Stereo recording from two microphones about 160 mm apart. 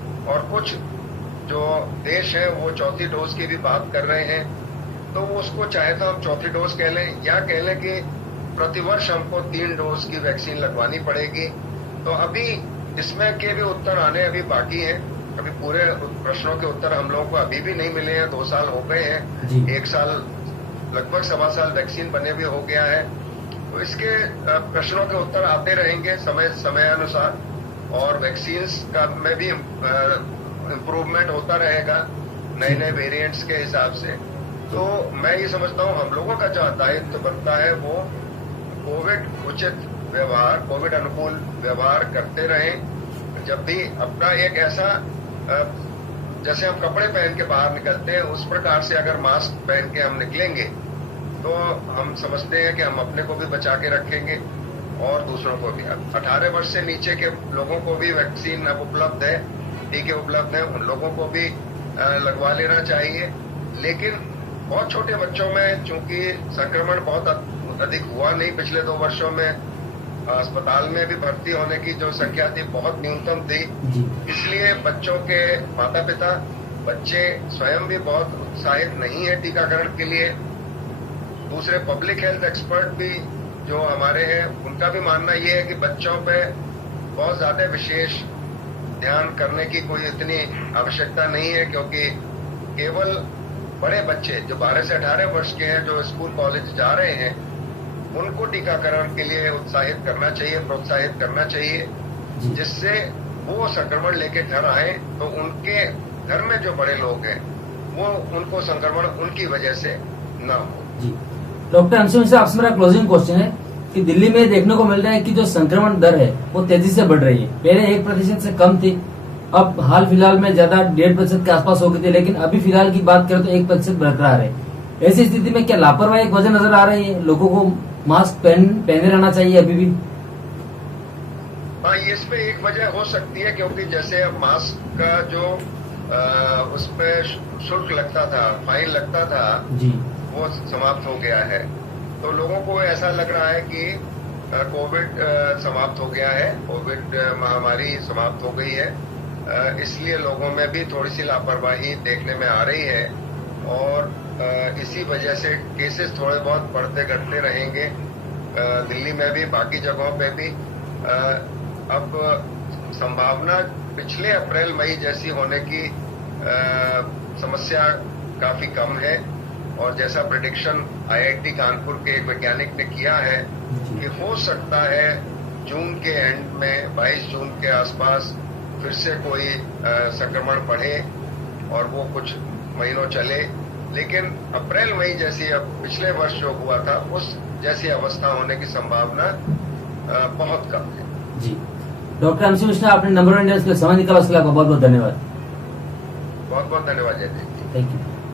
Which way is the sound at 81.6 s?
55° left (ahead or behind).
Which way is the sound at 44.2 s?
55° left (ahead or behind).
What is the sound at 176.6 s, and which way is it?
Speech, 55° left (ahead or behind).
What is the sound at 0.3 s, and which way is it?
A man's voice, 55° left (ahead or behind).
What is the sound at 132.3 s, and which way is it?
Speech, 60° left (ahead or behind).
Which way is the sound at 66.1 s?
55° left (ahead or behind).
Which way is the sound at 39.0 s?
55° left (ahead or behind).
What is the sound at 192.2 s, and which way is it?
Speech, centre (ahead or behind).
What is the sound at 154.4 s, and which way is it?
Speech, 55° left (ahead or behind).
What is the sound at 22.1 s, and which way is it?
A man's voice, 55° left (ahead or behind).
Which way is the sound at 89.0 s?
55° left (ahead or behind).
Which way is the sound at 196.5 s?
55° left (ahead or behind).